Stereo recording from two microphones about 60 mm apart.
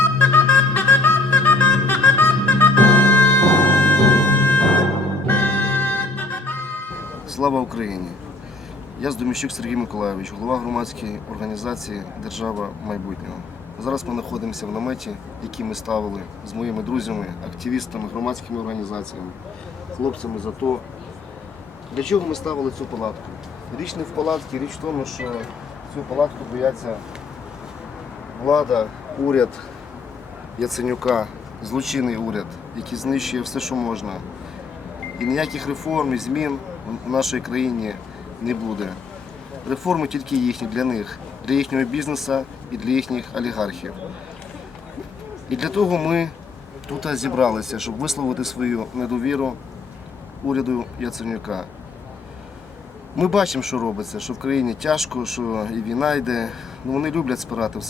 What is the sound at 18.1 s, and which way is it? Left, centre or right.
Speech, centre.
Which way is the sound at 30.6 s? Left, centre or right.
Centre.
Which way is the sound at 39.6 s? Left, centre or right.
Centre.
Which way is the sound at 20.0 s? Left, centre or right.
Centre.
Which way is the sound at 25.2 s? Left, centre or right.
Centre.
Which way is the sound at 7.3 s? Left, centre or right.
Centre.